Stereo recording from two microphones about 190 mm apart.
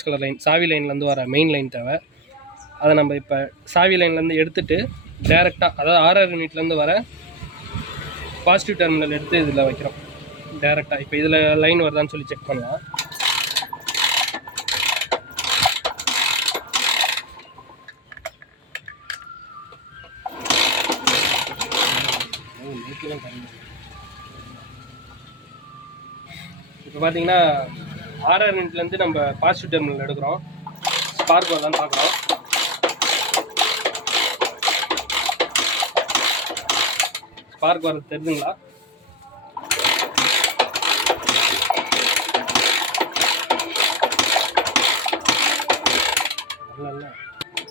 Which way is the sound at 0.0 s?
55° right (ahead or behind).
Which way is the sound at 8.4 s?
65° right (ahead or behind).